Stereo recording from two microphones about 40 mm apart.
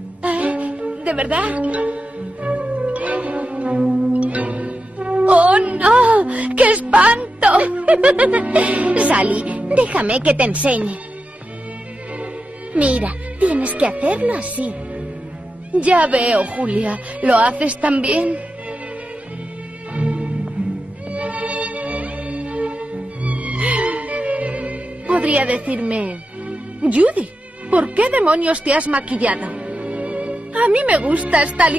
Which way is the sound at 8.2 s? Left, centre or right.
Right.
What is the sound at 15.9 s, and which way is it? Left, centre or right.
A woman's voice, right.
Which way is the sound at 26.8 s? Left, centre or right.
Right.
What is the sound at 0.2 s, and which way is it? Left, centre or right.
Music, right.